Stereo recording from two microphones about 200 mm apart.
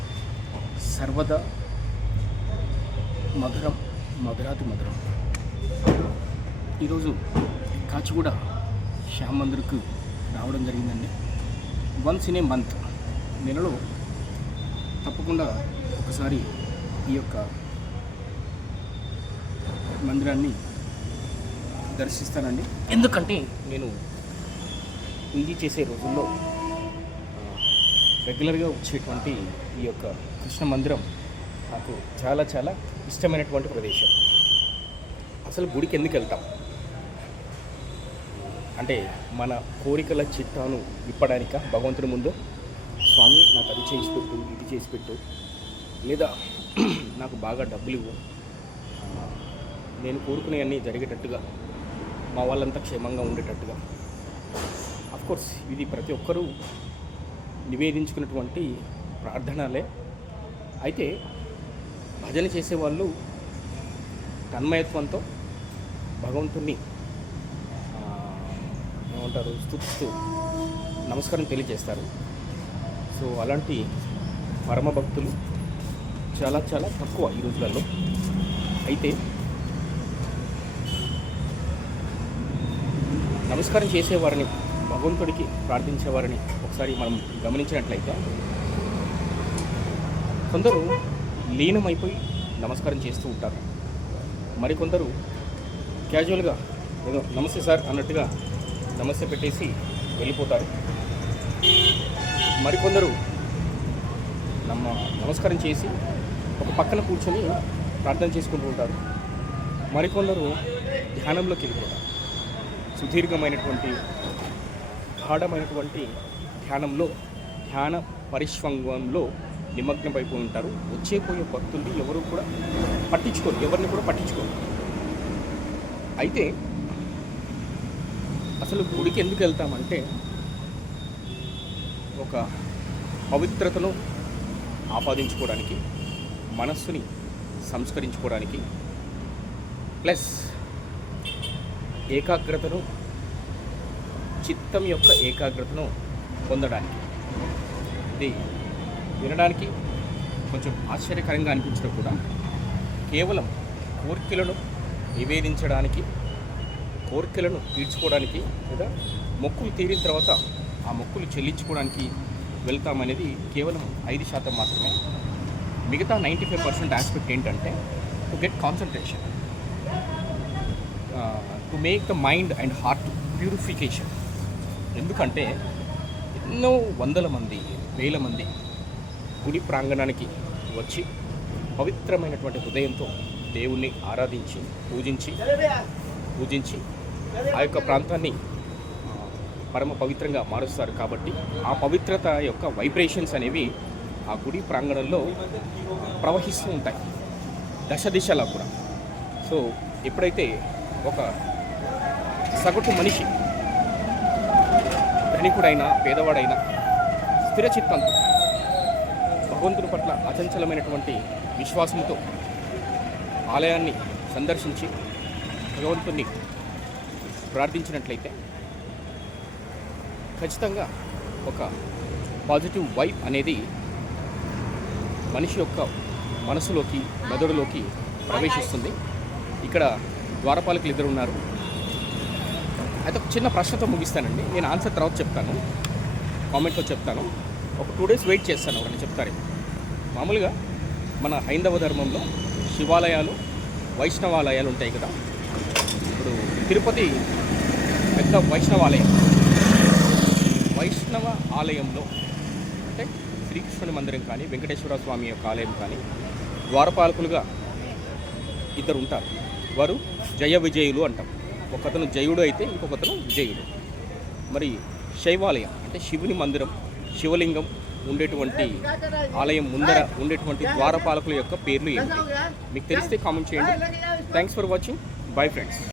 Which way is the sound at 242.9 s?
Centre (ahead or behind).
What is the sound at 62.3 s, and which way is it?
Speech, 5° right (ahead or behind).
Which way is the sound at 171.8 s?
Centre (ahead or behind).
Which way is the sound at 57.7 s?
5° right (ahead or behind).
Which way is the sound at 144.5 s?
5° right (ahead or behind).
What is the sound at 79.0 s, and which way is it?
Speech, 10° right (ahead or behind).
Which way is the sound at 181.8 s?
5° right (ahead or behind).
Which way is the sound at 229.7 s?
Centre (ahead or behind).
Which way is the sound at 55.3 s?
5° right (ahead or behind).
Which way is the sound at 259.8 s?
5° right (ahead or behind).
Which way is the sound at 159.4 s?
5° right (ahead or behind).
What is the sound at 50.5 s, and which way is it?
Speech, 5° right (ahead or behind).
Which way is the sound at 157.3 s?
Centre (ahead or behind).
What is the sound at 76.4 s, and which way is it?
Speech, 5° right (ahead or behind).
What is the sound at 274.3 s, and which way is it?
Speech, 5° right (ahead or behind).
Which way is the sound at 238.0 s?
5° right (ahead or behind).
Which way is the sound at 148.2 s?
5° right (ahead or behind).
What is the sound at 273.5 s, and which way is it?
Speech, 55° left (ahead or behind).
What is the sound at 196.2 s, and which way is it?
Speech, 5° right (ahead or behind).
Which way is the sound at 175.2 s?
Centre (ahead or behind).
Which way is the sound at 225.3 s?
5° right (ahead or behind).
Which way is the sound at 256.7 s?
Centre (ahead or behind).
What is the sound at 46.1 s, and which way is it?
Speech, 5° right (ahead or behind).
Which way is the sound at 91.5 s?
5° right (ahead or behind).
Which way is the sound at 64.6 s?
5° right (ahead or behind).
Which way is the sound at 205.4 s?
Centre (ahead or behind).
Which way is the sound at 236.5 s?
Centre (ahead or behind).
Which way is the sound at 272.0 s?
55° left (ahead or behind).